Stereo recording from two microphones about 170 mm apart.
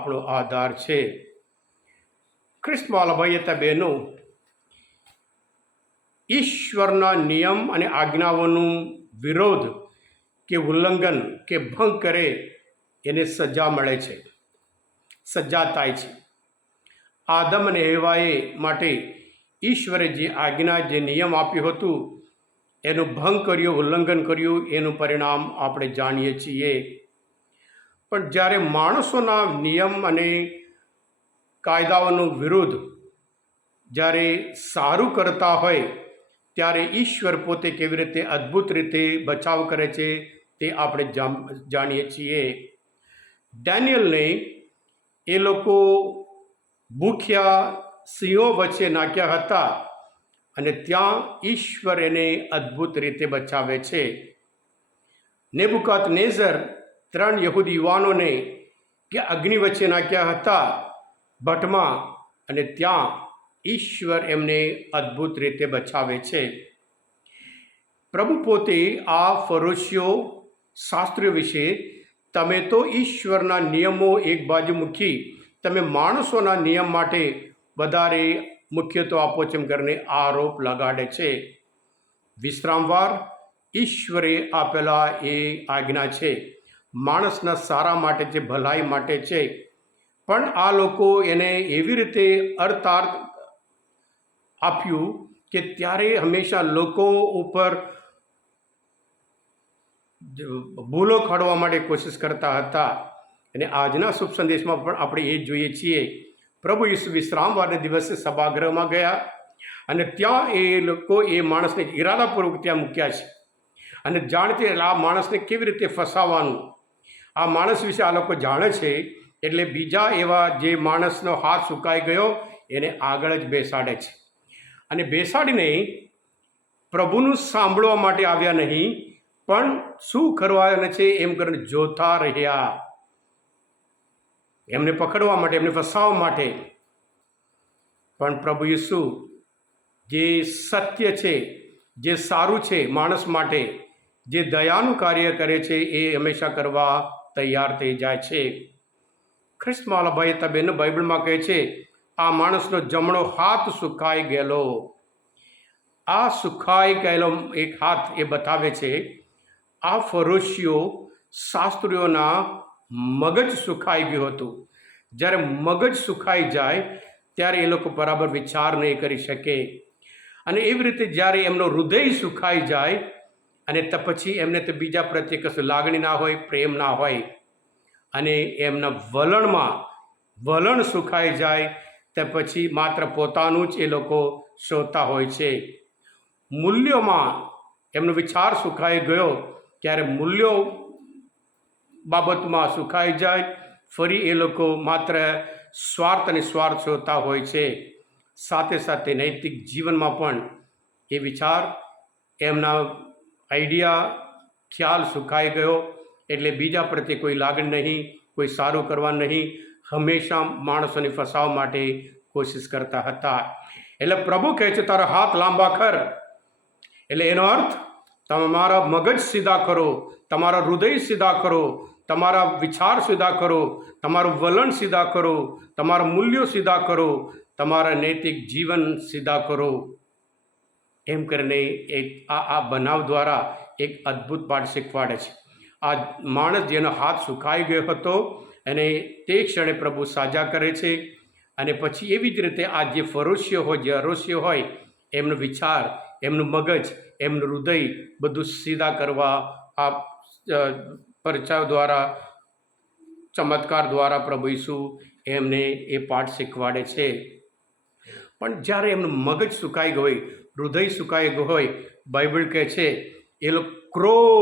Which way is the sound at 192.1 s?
15° right (ahead or behind).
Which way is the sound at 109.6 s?
10° right (ahead or behind).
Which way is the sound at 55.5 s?
15° right (ahead or behind).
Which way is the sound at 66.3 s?
15° right (ahead or behind).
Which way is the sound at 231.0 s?
15° right (ahead or behind).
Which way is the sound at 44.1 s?
15° right (ahead or behind).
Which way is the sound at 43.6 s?
15° right (ahead or behind).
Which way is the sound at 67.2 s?
15° right (ahead or behind).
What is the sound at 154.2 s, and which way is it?
A man's voice, 15° right (ahead or behind).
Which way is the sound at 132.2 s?
15° right (ahead or behind).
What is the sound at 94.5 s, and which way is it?
A man's voice, 15° right (ahead or behind).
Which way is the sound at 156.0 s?
10° right (ahead or behind).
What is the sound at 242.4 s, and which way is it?
A man's voice, 10° right (ahead or behind).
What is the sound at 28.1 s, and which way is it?
A man's voice, 15° right (ahead or behind).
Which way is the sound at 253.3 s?
10° right (ahead or behind).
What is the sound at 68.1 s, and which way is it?
A man's voice, 15° right (ahead or behind).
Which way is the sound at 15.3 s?
15° right (ahead or behind).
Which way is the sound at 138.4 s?
15° right (ahead or behind).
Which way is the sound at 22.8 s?
15° right (ahead or behind).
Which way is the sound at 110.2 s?
10° right (ahead or behind).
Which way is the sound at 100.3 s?
15° right (ahead or behind).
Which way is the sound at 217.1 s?
15° right (ahead or behind).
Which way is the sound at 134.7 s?
15° right (ahead or behind).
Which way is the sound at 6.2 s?
10° right (ahead or behind).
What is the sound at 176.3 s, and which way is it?
A man's voice, 15° right (ahead or behind).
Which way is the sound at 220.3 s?
15° right (ahead or behind).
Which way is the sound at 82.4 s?
20° right (ahead or behind).